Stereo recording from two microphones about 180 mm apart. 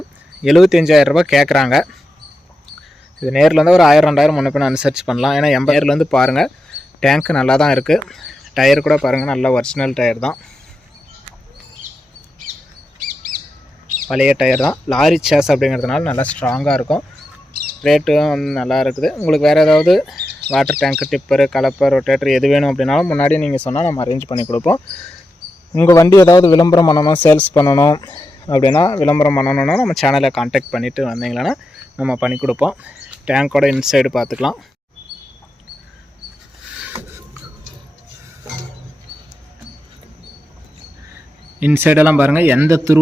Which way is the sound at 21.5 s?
Centre (ahead or behind).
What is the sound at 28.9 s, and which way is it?
Speech, 10° left (ahead or behind).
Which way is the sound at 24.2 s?
25° left (ahead or behind).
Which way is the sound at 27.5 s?
20° left (ahead or behind).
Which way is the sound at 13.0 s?
50° right (ahead or behind).